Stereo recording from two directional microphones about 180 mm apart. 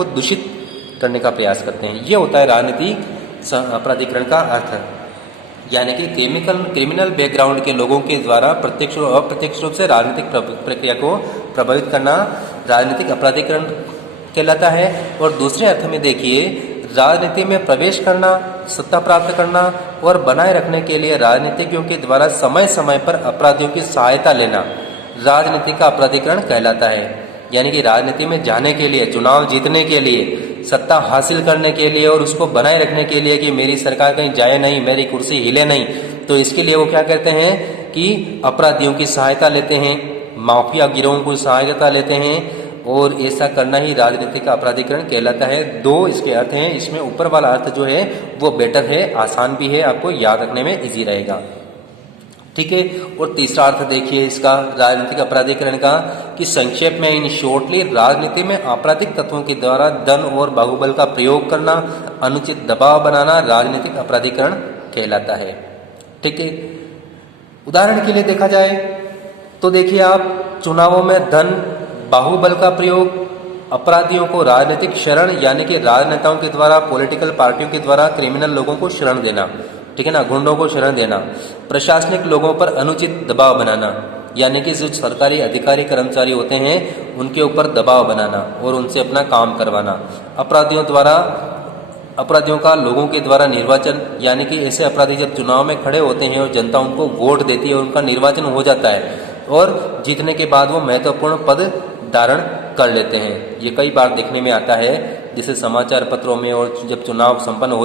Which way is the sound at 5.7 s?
25° left (ahead or behind).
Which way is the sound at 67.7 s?
25° left (ahead or behind).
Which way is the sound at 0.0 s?
25° left (ahead or behind).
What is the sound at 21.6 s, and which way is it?
A man's voice, 25° left (ahead or behind).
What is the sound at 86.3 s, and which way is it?
A man's voice, 30° left (ahead or behind).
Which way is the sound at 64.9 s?
25° left (ahead or behind).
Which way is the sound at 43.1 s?
25° left (ahead or behind).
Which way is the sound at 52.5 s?
25° left (ahead or behind).